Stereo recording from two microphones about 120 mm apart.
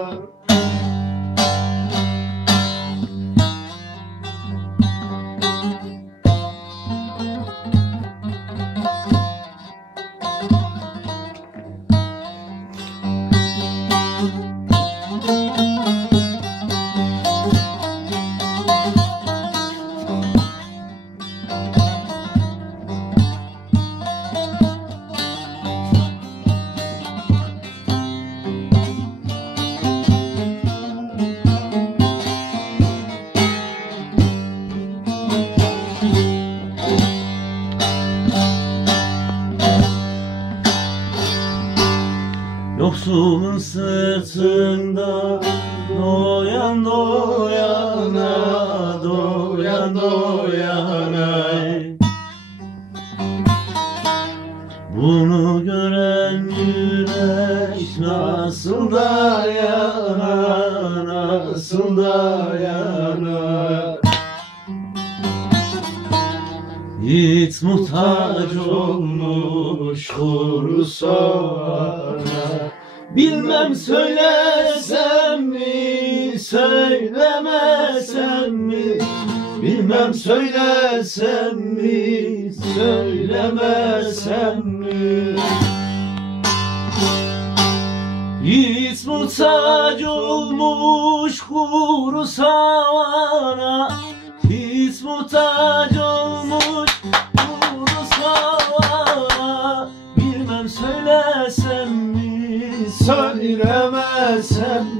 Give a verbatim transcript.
Yoksulun sırtında doyan doyana, doyan doyana. Bunu gören yürek nasıl dayanar, nasıl dayanar. Yiğit muhtaç olmuş kuru soğana. Bilmem söylesem mi, söylemesem mi? Bilmem söylesem mi, söylemesem mi? Yiğit muhtaç olmuş kuru soğana. Yiğit muhtaç olmuş kuru soğana. Bilmem söylesem mi, söylemesem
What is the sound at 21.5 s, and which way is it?
Music, 30° left (ahead or behind).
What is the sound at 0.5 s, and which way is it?
Music, 35° left (ahead or behind).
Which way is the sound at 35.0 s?
40° left (ahead or behind).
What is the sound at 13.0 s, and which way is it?
Music, 30° left (ahead or behind).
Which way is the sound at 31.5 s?
40° left (ahead or behind).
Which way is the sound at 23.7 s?
35° left (ahead or behind).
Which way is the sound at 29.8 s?
40° left (ahead or behind).